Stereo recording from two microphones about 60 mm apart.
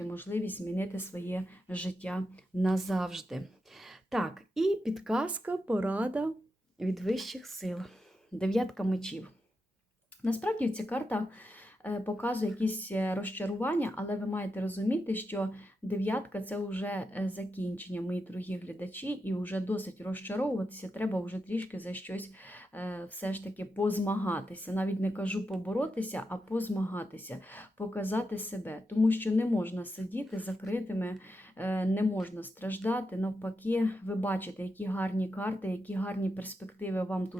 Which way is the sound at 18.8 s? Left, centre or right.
Left.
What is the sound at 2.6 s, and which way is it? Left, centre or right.
Speech, centre.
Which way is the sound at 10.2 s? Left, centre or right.
Left.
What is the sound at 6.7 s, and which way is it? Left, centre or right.
Speech, centre.